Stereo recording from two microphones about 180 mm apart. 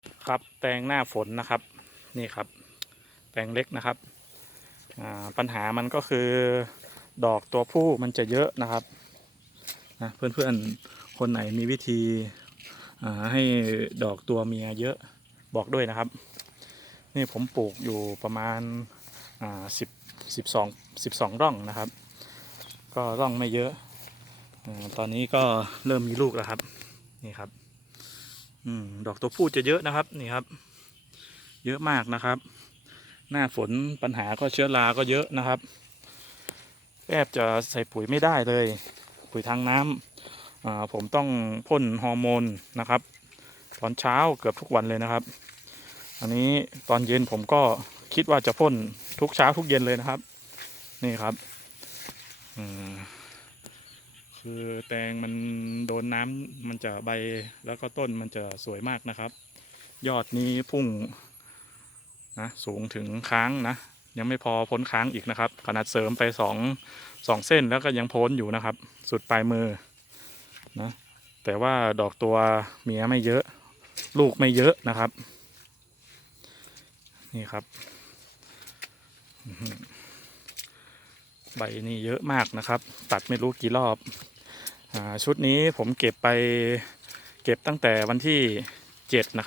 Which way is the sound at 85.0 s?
20° right (ahead or behind).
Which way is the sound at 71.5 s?
Centre (ahead or behind).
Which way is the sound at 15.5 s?
15° right (ahead or behind).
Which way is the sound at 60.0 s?
30° left (ahead or behind).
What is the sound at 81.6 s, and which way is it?
Speech, 5° left (ahead or behind).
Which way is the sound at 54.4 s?
45° left (ahead or behind).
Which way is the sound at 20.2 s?
25° right (ahead or behind).